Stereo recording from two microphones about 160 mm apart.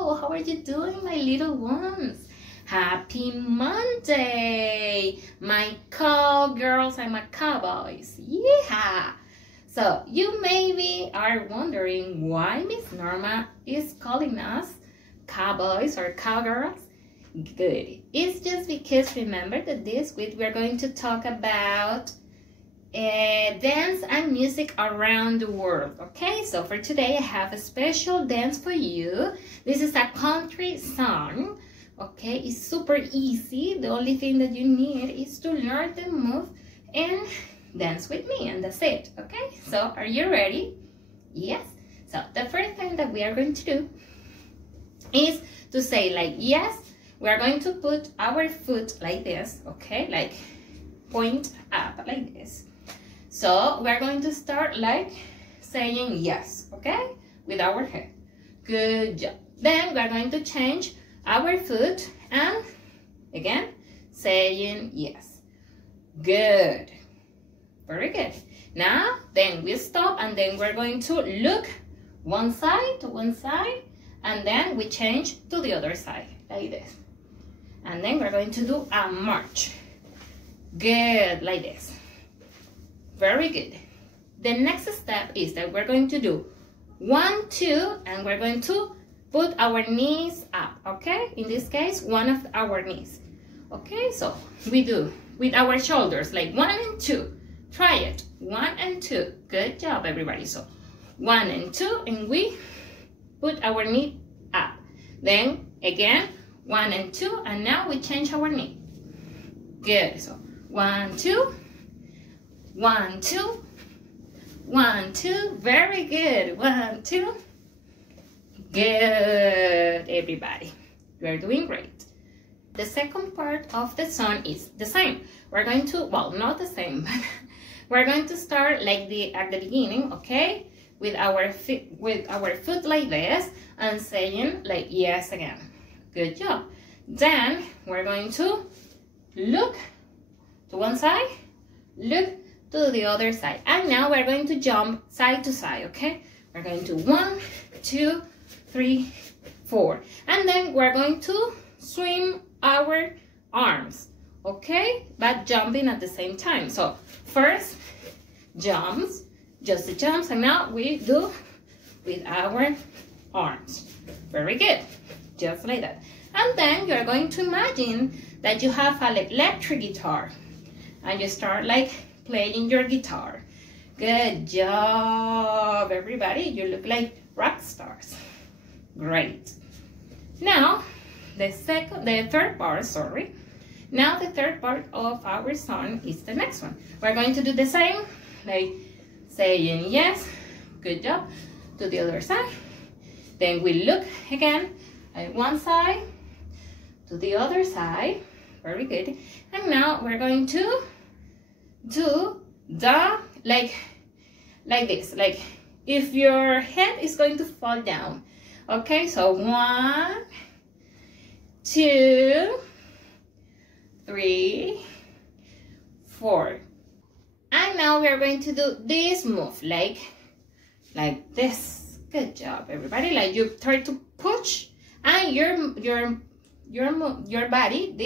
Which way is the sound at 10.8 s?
10° left (ahead or behind).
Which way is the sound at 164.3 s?
5° left (ahead or behind).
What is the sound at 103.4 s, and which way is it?
A woman's voice, 10° left (ahead or behind).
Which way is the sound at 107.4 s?
10° left (ahead or behind).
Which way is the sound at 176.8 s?
10° left (ahead or behind).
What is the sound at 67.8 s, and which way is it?
A woman's voice, 5° left (ahead or behind).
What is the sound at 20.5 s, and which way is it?
A woman's voice, 10° left (ahead or behind).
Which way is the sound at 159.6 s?
15° left (ahead or behind).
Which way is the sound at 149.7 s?
10° left (ahead or behind).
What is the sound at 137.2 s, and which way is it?
A woman's voice, 10° left (ahead or behind).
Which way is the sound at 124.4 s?
10° left (ahead or behind).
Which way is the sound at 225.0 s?
10° left (ahead or behind).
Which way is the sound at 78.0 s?
10° left (ahead or behind).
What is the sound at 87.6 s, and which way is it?
A woman's voice, 10° left (ahead or behind).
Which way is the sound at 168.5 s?
10° left (ahead or behind).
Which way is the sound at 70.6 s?
10° left (ahead or behind).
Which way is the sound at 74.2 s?
10° left (ahead or behind).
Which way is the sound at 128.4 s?
10° left (ahead or behind).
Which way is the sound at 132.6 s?
10° left (ahead or behind).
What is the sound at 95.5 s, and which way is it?
A woman's voice, 10° left (ahead or behind).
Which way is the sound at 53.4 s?
10° left (ahead or behind).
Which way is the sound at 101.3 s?
10° left (ahead or behind).